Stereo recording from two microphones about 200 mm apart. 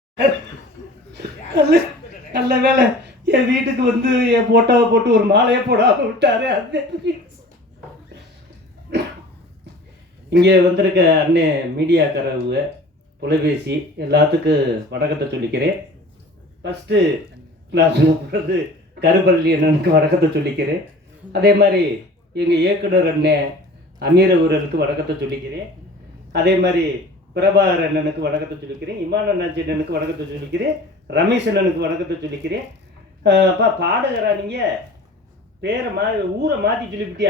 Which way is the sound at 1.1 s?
55° right (ahead or behind).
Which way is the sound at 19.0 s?
55° right (ahead or behind).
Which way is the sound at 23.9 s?
55° right (ahead or behind).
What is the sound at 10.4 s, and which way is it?
A man's voice, 55° right (ahead or behind).